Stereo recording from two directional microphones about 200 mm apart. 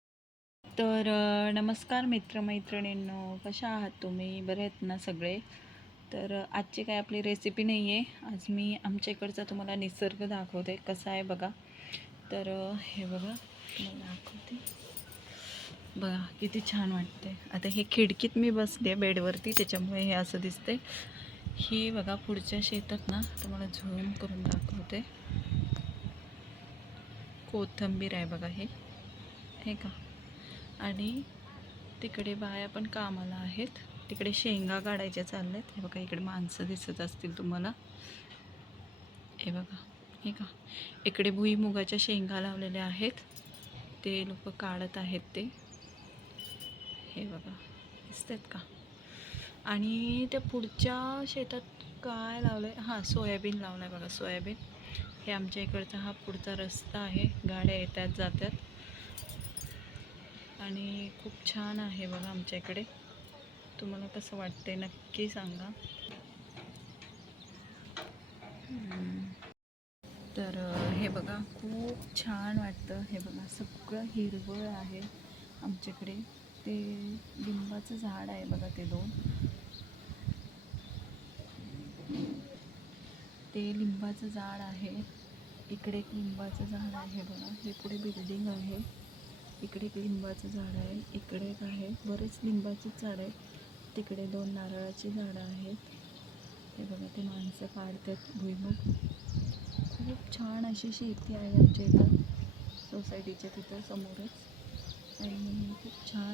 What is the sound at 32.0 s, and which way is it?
Speech, 5° right (ahead or behind).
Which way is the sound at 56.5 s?
10° right (ahead or behind).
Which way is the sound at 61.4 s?
5° right (ahead or behind).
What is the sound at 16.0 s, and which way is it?
Speech, centre (ahead or behind).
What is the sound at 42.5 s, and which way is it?
A woman's voice, 5° right (ahead or behind).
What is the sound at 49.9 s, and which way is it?
A woman's voice, 15° right (ahead or behind).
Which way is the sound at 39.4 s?
5° right (ahead or behind).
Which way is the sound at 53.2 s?
10° right (ahead or behind).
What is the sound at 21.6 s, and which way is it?
Speech, 5° right (ahead or behind).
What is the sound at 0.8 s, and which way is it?
Speech, centre (ahead or behind).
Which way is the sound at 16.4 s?
10° right (ahead or behind).